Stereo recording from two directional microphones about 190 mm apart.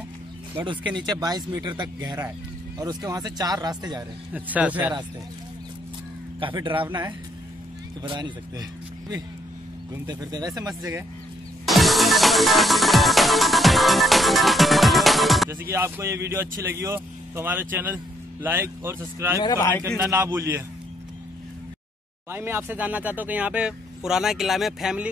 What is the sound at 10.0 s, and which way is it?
Speech, 20° right (ahead or behind).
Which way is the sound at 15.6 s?
15° right (ahead or behind).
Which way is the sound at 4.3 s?
10° right (ahead or behind).